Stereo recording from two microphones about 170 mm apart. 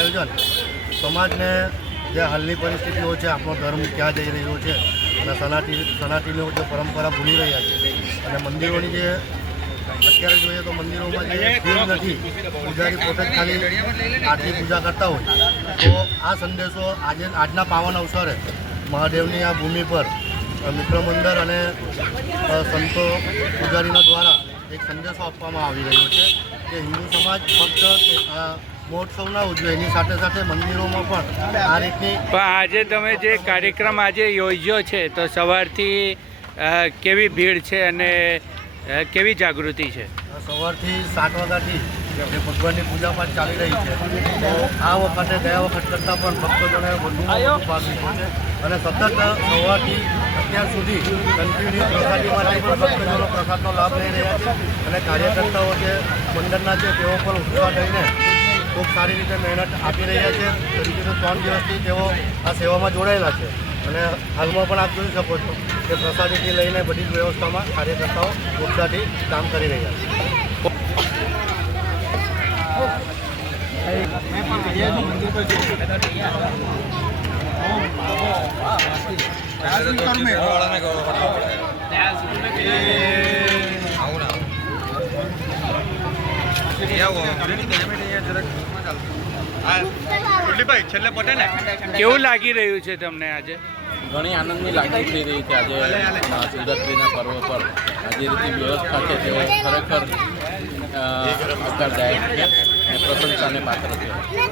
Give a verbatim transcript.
આયોજન સમાજને જે હાલની પરિસ્થિતિઓ છે, આપણો ધર્મ ક્યાં જઈ રહ્યો છે અને સનાતની સનાતનીઓ જે પરંપરા ભૂલી રહ્યા છે અને મંદિરોની જે અત્યારે જોઈએ તો મંદિરોમાં જે ભીડ નથી, પૂજારી પોતે જ ખાલી આરતી પૂજા કરતા હોય, તો આ સંદેશો આજે આજના પાવન અવસરે મહાદેવની આ ભૂમિ પર મિત્ર મંડળ અને સંતો પૂજારીના દ્વારા એક સંદેશો આપવામાં આવી રહ્યો છે કે હિન્દુ સમાજ ફક્ત મહોત્સવ ના ઉજવે, એની સાથે સાથે મંદિરોમાં પણ આ રીતની. આજે તમે જે કાર્યક્રમ આજે યોજ્યો છે તો સવારથી કેવી ભીડ છે અને કેવી જાગૃતિ છે? સવારથી સાત વાગ્યાથી જે ભગવાનની પૂજાપાઠ ચાલી રહી છે, તો આ વખતે ગયા વખત કરતાં પણ ભક્તોને વધુ ભાગ લીધો છે અને સતત સવારથી અત્યાર સુધી કન્ટિન્યુ પ્રસાદી માટે પણ ભક્તજનો પ્રસાદનો લાભ લઈ રહ્યા છે અને કાર્યકર્તાઓ જે મંડળના છે તેઓ પણ ઉત્સાહ થઈને ખૂબ સારી રીતે મહેનત આપી રહ્યા છે. તરીકે ત્રણ દિવસથી તેઓ આ સેવામાં જોડાયેલા છે અને હાલમાં પણ આપ જોઈ શકો છો કે પ્રસાદીથી લઈને બધી જ વ્યવસ્થામાં કાર્યકર્તાઓ ઉત્સાહથી કામ કરી રહ્યા છે. કેવું લાગી રહ્યું છે તમને આજે? ઘણી આનંદની લાગણી થઈ રહી છે. આજે શિવરાત્રિના પર્વ પર આજે રીતની વ્યવસ્થા છે તેઓ ખરેખર આગળ જાય છે અને પ્રશંસાને પાત્ર છે.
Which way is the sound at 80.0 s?
65° left (ahead or behind).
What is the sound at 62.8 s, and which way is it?
Speech, 5° left (ahead or behind).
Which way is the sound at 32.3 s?
Centre (ahead or behind).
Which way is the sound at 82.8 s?
90° left.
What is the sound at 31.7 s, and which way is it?
Speech, 15° left (ahead or behind).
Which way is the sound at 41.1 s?
10° left (ahead or behind).